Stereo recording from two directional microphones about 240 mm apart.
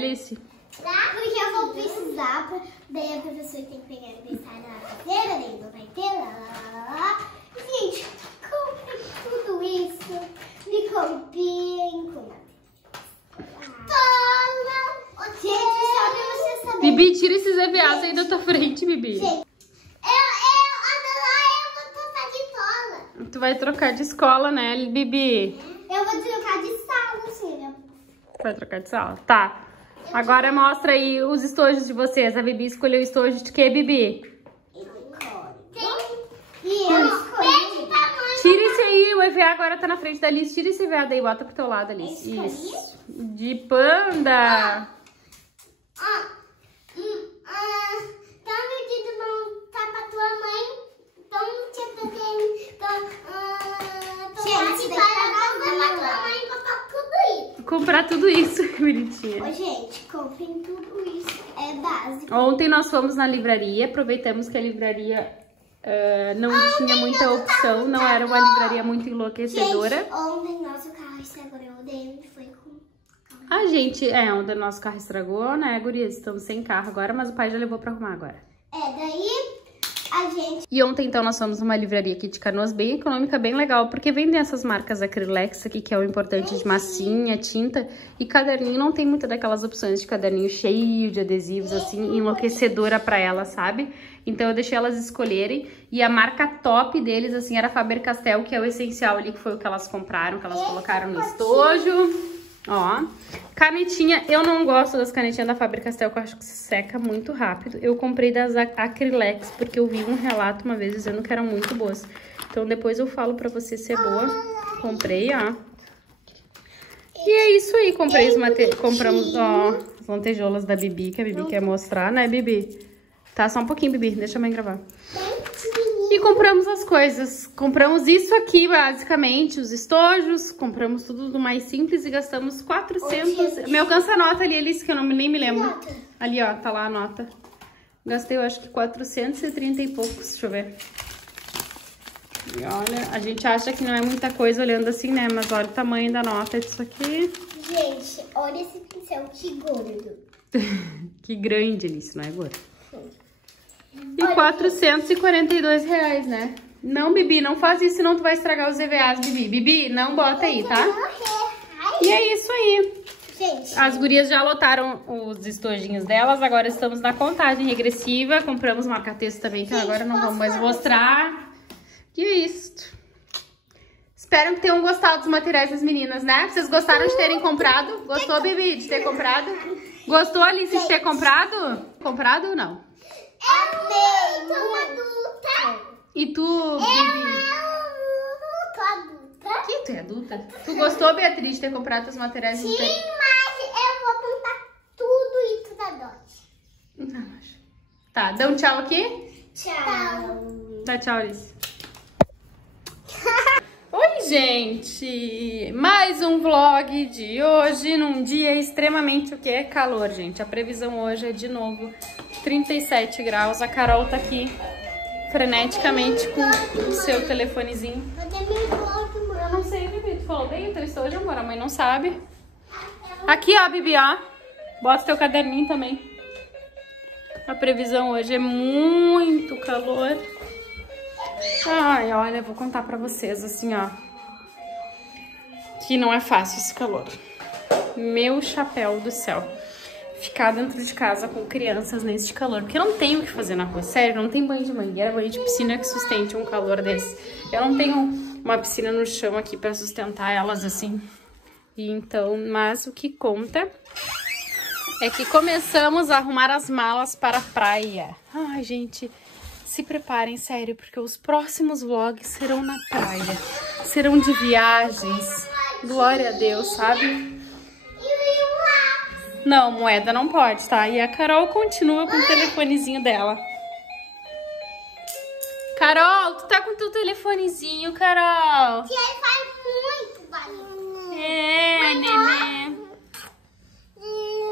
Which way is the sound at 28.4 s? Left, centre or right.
Centre.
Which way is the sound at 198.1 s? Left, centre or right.
Centre.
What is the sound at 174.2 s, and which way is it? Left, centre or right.
A woman's voice, centre.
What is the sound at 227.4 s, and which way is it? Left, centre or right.
A woman's voice, centre.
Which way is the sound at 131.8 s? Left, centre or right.
Centre.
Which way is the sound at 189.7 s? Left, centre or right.
Centre.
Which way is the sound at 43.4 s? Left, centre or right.
Centre.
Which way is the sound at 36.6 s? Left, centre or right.
Centre.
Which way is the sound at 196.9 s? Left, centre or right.
Centre.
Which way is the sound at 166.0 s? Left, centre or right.
Centre.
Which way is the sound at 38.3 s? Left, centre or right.
Centre.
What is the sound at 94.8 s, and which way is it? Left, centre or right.
A woman's voice, centre.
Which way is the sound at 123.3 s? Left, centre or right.
Centre.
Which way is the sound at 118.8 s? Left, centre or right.
Right.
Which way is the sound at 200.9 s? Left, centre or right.
Centre.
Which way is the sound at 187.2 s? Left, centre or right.
Centre.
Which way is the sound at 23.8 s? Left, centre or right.
Centre.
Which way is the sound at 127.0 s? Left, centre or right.
Centre.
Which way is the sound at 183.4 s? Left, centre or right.
Centre.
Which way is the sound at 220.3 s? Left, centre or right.
Centre.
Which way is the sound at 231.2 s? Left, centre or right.
Centre.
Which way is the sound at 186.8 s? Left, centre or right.
Centre.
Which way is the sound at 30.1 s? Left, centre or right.
Centre.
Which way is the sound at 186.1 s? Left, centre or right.
Centre.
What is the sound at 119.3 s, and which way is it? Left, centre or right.
A woman's voice, centre.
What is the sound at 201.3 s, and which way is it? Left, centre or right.
Speech, left.